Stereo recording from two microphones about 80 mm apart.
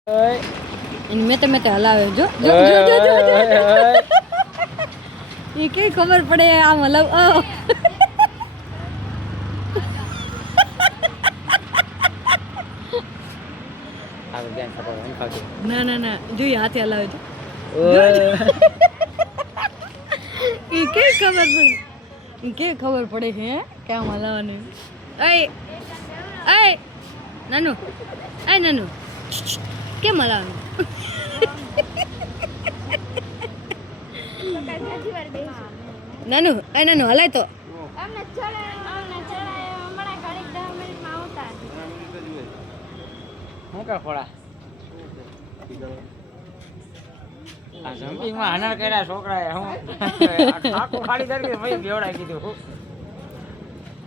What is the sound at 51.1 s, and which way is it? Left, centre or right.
Speech, right.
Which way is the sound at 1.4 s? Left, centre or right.
Right.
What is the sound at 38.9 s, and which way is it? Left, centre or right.
Vehicle, centre.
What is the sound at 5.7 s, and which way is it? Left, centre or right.
Speech, right.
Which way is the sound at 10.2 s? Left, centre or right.
Right.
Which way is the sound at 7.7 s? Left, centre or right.
Right.